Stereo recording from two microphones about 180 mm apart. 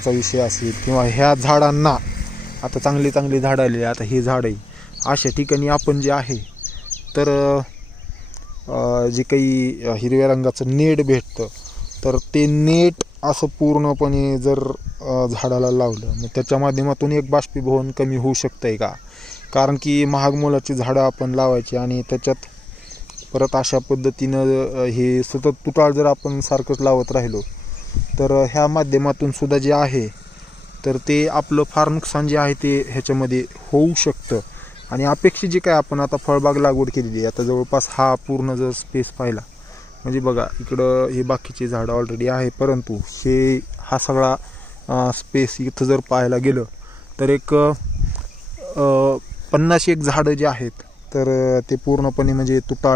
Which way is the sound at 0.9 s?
10° left (ahead or behind).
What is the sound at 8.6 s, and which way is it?
Speech, 20° left (ahead or behind).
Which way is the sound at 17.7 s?
Centre (ahead or behind).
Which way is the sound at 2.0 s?
60° left (ahead or behind).